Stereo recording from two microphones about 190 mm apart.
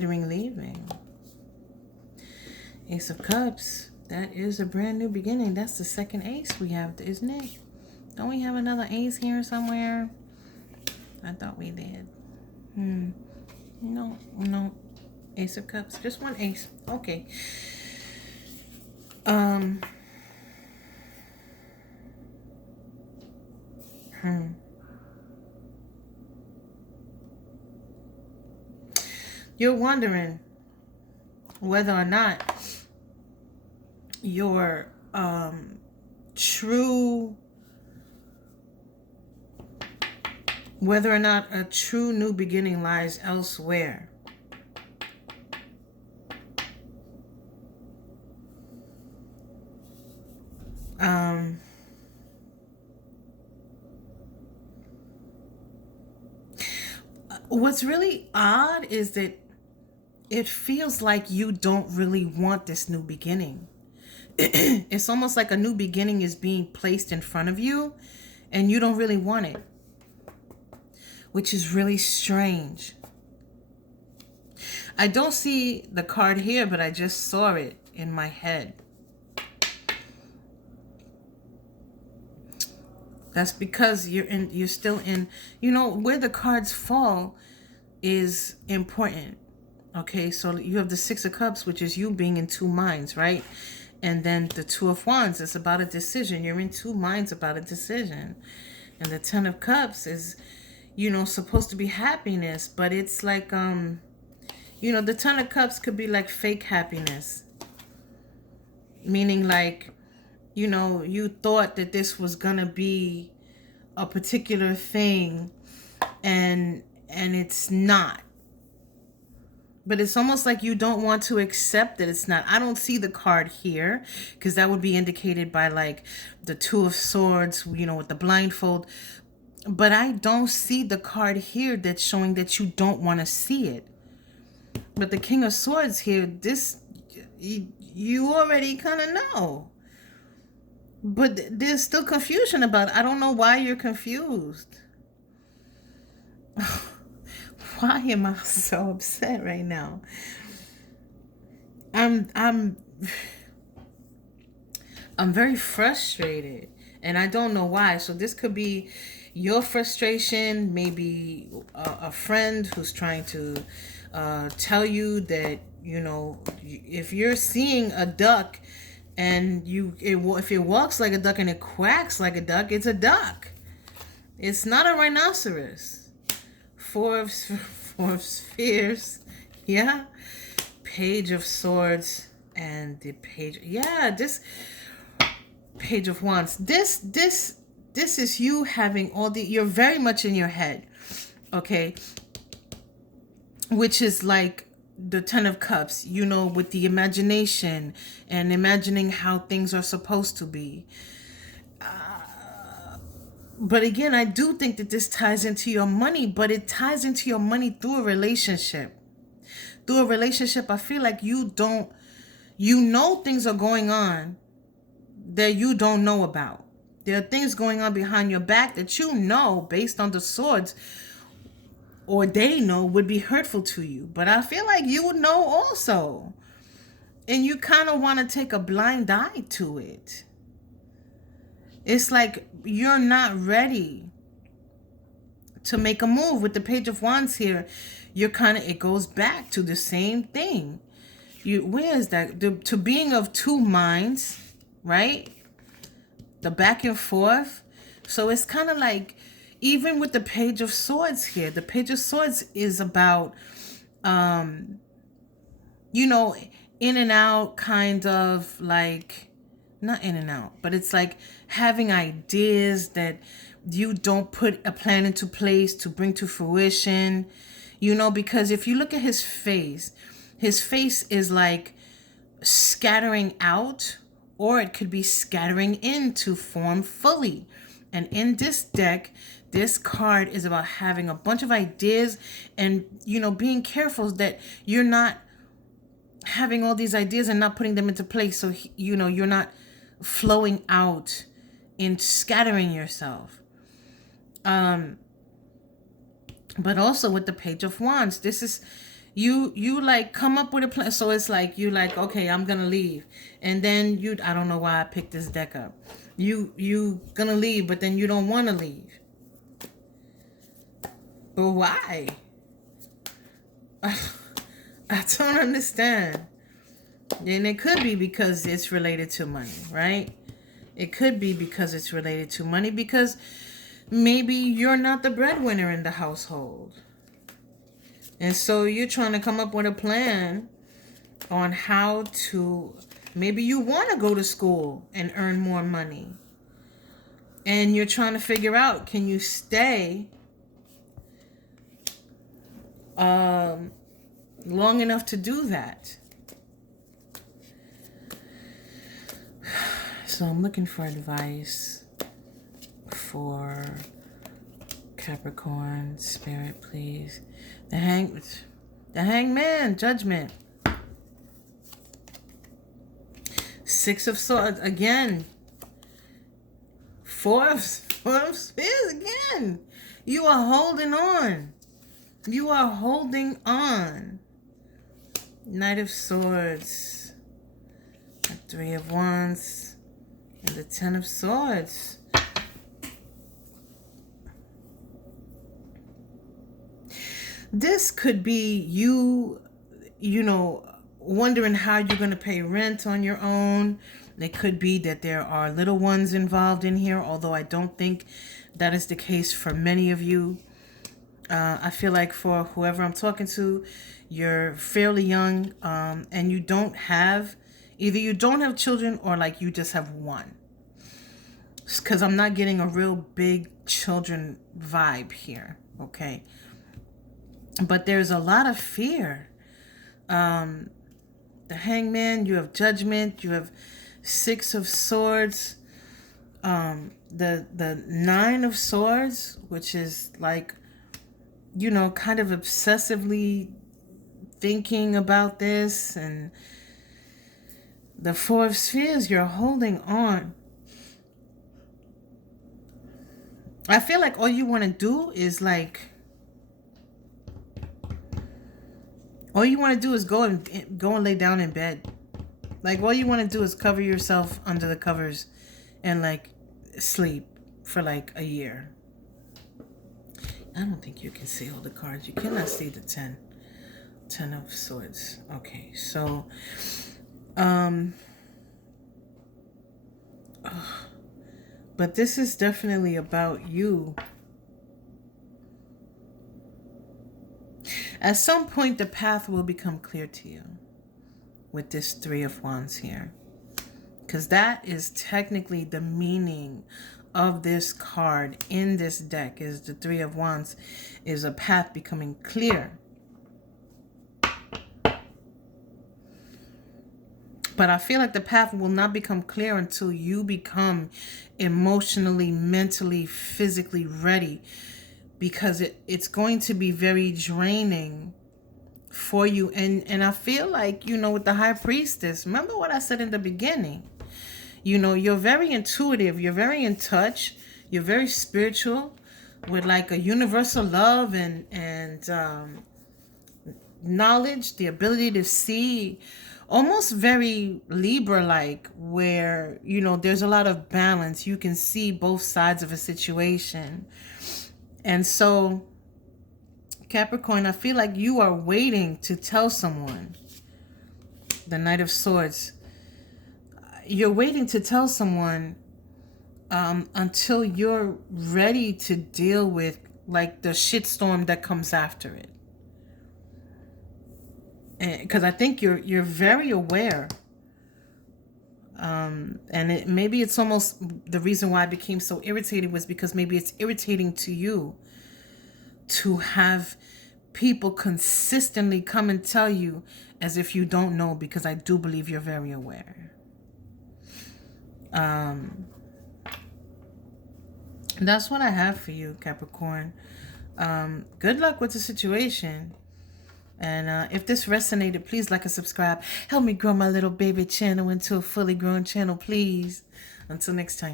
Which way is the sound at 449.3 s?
55° left (ahead or behind).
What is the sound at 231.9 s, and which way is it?
Speech, 60° left (ahead or behind).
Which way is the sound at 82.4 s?
60° left (ahead or behind).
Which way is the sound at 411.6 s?
55° left (ahead or behind).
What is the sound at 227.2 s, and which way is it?
Speech, 55° left (ahead or behind).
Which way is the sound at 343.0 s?
60° left (ahead or behind).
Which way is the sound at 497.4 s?
55° left (ahead or behind).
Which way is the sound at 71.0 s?
60° left (ahead or behind).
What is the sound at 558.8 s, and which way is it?
Speech, 50° left (ahead or behind).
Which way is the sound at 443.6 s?
55° left (ahead or behind).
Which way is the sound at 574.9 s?
55° left (ahead or behind).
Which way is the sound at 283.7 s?
60° left (ahead or behind).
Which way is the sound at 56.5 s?
55° left (ahead or behind).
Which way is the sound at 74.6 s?
60° left (ahead or behind).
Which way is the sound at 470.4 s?
55° left (ahead or behind).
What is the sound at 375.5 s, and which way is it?
Speech, 60° left (ahead or behind).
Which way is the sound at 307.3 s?
55° left (ahead or behind).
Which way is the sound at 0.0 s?
55° left (ahead or behind).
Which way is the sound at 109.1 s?
60° left (ahead or behind).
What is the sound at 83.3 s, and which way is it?
Speech, 60° left (ahead or behind).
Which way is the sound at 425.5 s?
60° left (ahead or behind).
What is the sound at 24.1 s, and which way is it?
Speech, 55° left (ahead or behind).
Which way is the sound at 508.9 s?
55° left (ahead or behind).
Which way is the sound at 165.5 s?
55° left (ahead or behind).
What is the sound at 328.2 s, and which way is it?
Speech, 55° left (ahead or behind).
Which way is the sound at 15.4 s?
60° left (ahead or behind).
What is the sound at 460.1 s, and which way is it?
Speech, 60° left (ahead or behind).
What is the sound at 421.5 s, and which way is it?
Speech, 60° left (ahead or behind).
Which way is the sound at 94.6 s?
60° left (ahead or behind).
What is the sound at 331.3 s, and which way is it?
Speech, 55° left (ahead or behind).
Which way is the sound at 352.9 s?
55° left (ahead or behind).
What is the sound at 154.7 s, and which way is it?
Speech, 55° left (ahead or behind).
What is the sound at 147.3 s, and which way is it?
Speech, 55° left (ahead or behind).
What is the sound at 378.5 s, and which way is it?
Speech, 60° left (ahead or behind).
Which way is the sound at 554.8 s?
55° left (ahead or behind).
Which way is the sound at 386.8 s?
55° left (ahead or behind).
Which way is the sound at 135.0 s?
60° left (ahead or behind).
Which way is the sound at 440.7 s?
55° left (ahead or behind).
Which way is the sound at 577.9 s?
55° left (ahead or behind).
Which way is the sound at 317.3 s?
55° left (ahead or behind).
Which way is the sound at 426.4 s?
55° left (ahead or behind).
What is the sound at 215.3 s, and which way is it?
Speech, 60° left (ahead or behind).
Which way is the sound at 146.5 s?
60° left (ahead or behind).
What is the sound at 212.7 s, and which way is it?
Speech, 55° left (ahead or behind).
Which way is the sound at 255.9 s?
55° left (ahead or behind).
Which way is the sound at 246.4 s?
60° left (ahead or behind).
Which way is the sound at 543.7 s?
50° left (ahead or behind).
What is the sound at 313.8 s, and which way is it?
Throat clearing, 55° left (ahead or behind).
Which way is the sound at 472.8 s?
55° left (ahead or behind).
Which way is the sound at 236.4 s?
60° left (ahead or behind).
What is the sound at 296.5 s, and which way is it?
Speech, 55° left (ahead or behind).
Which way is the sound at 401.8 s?
60° left (ahead or behind).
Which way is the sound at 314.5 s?
55° left (ahead or behind).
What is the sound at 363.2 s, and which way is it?
Speech, 60° left (ahead or behind).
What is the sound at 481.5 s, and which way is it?
A woman's voice, 60° left (ahead or behind).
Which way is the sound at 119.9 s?
55° left (ahead or behind).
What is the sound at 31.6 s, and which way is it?
Speech, 55° left (ahead or behind).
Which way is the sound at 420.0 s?
60° left (ahead or behind).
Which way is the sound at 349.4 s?
55° left (ahead or behind).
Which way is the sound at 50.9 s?
55° left (ahead or behind).